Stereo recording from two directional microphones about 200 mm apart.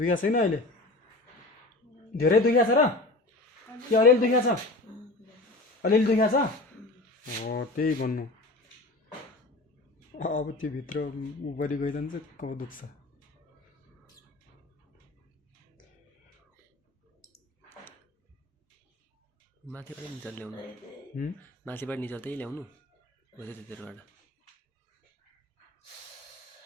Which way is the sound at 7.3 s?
40° left (ahead or behind).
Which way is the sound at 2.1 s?
50° left (ahead or behind).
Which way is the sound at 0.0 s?
45° left (ahead or behind).